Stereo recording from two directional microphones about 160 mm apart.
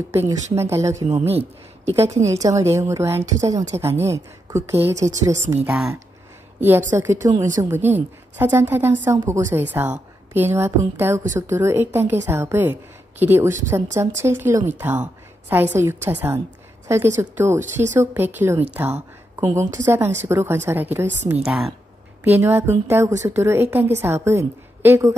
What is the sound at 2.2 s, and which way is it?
A woman's voice, 20° right (ahead or behind).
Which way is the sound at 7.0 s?
20° right (ahead or behind).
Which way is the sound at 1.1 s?
40° right (ahead or behind).